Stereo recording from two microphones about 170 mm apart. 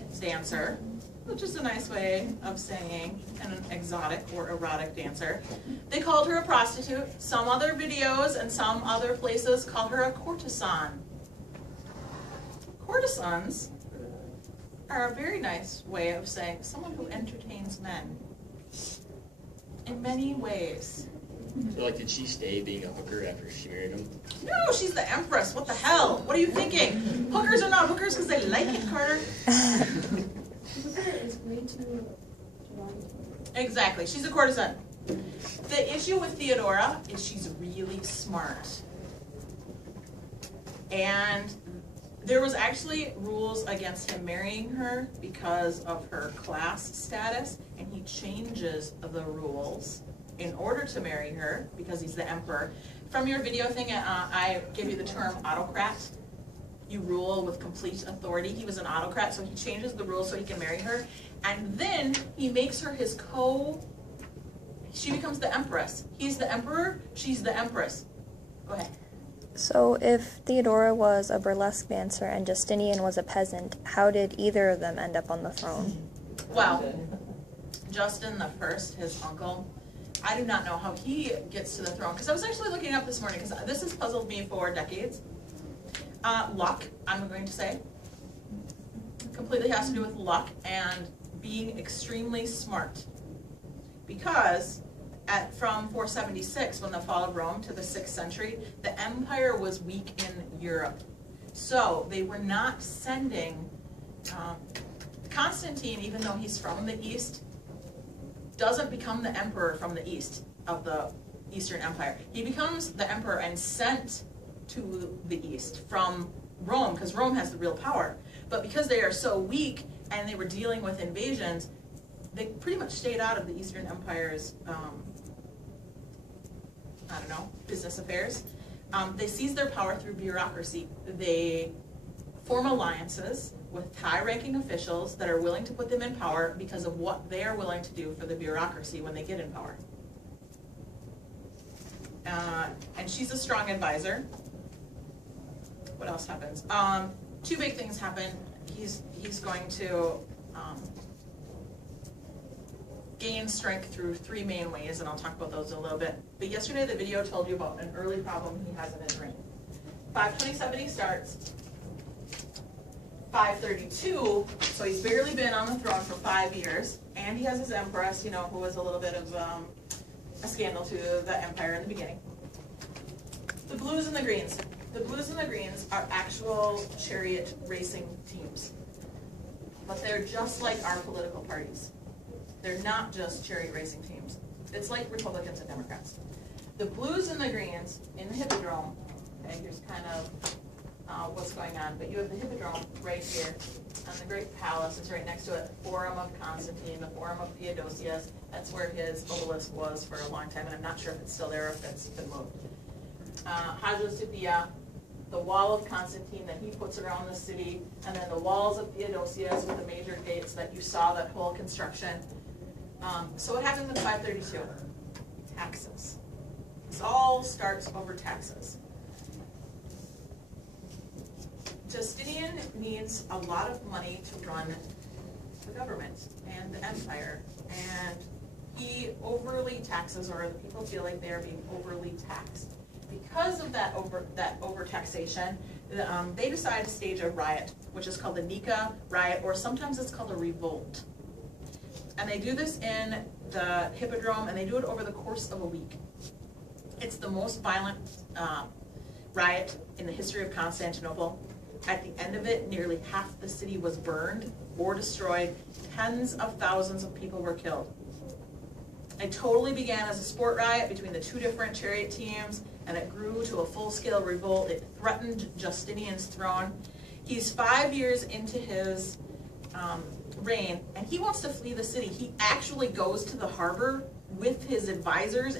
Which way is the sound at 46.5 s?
Centre (ahead or behind).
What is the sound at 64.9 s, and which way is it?
A woman's voice, 5° left (ahead or behind).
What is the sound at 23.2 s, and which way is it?
Speech, 60° right (ahead or behind).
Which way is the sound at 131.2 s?
5° left (ahead or behind).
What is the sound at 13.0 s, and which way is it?
A woman's voice, 5° left (ahead or behind).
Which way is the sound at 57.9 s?
Centre (ahead or behind).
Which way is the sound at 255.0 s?
Centre (ahead or behind).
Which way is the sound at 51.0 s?
Centre (ahead or behind).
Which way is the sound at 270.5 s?
5° left (ahead or behind).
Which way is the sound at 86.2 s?
5° left (ahead or behind).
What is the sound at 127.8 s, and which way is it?
A woman's voice, 5° left (ahead or behind).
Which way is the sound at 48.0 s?
5° left (ahead or behind).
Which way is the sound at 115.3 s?
Centre (ahead or behind).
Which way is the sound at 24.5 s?
5° left (ahead or behind).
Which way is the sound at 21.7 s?
60° right (ahead or behind).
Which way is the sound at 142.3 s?
Centre (ahead or behind).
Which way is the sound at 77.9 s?
5° left (ahead or behind).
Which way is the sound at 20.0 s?
Centre (ahead or behind).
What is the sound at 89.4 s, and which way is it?
A woman's voice, centre (ahead or behind).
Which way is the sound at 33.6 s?
Centre (ahead or behind).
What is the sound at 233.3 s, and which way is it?
A woman's voice, 10° left (ahead or behind).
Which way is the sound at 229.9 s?
15° left (ahead or behind).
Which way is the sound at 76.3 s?
Centre (ahead or behind).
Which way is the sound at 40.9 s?
Centre (ahead or behind).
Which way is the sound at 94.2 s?
5° left (ahead or behind).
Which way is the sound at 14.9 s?
5° left (ahead or behind).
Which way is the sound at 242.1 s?
Centre (ahead or behind).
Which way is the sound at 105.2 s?
5° left (ahead or behind).